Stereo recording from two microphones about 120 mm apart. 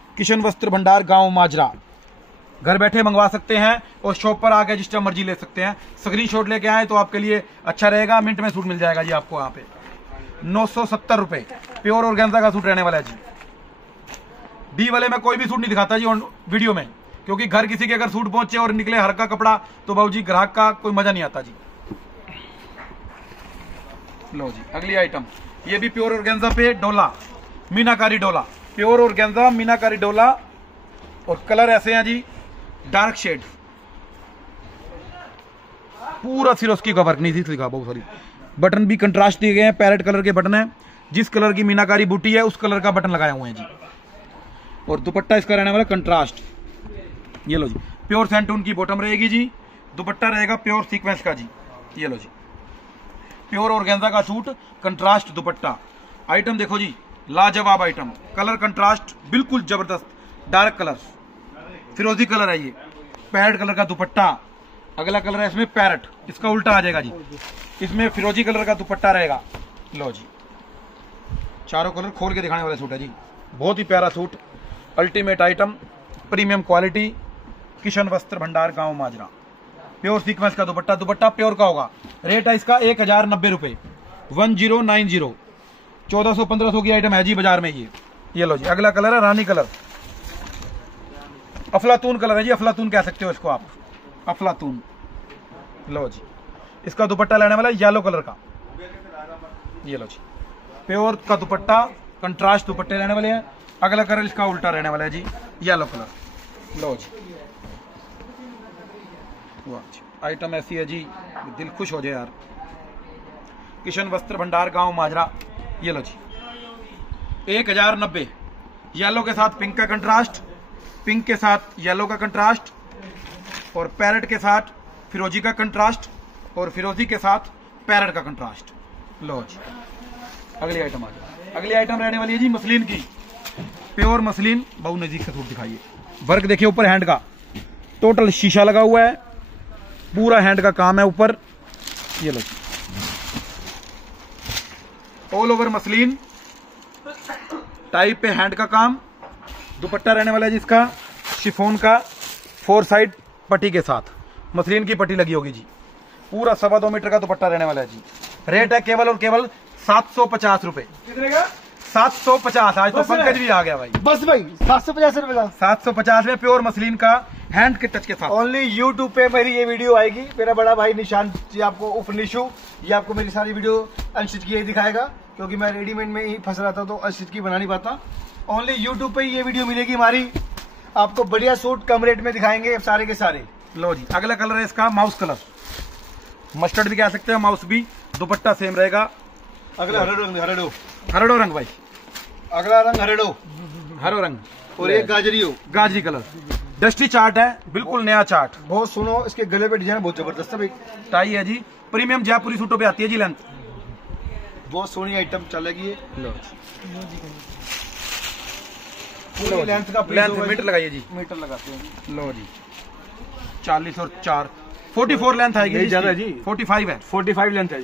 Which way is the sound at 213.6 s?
Centre (ahead or behind).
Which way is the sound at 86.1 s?
45° left (ahead or behind).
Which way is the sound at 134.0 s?
20° right (ahead or behind).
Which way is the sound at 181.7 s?
5° left (ahead or behind).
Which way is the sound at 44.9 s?
5° right (ahead or behind).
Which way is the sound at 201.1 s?
10° right (ahead or behind).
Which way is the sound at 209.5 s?
20° left (ahead or behind).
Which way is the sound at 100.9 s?
5° left (ahead or behind).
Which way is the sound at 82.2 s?
25° left (ahead or behind).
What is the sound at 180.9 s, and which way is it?
Speech, 15° left (ahead or behind).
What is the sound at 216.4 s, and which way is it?
A man's voice, 5° right (ahead or behind).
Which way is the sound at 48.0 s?
Centre (ahead or behind).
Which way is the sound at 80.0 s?
5° right (ahead or behind).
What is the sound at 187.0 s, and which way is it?
Speech, 15° left (ahead or behind).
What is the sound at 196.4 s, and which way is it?
A man's voice, 20° right (ahead or behind).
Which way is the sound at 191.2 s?
5° left (ahead or behind).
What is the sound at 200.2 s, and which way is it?
Speech, 15° left (ahead or behind).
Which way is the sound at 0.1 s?
20° left (ahead or behind).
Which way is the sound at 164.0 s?
45° left (ahead or behind).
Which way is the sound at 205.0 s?
20° left (ahead or behind).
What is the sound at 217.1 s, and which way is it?
Speech, 20° left (ahead or behind).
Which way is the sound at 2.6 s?
20° left (ahead or behind).